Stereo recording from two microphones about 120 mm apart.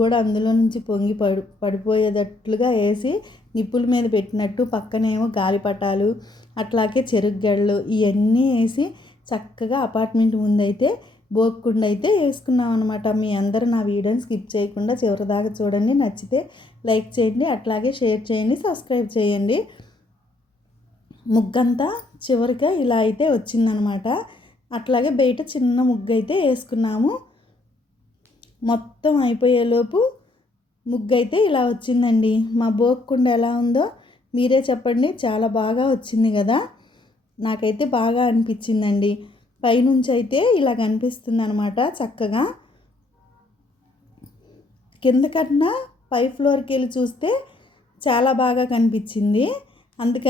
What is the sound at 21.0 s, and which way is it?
A woman's voice, 40° left (ahead or behind).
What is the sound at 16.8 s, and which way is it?
A woman's voice, 40° left (ahead or behind).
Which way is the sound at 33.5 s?
40° left (ahead or behind).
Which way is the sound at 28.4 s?
40° left (ahead or behind).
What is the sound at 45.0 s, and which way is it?
A woman's voice, 45° left (ahead or behind).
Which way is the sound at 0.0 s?
40° left (ahead or behind).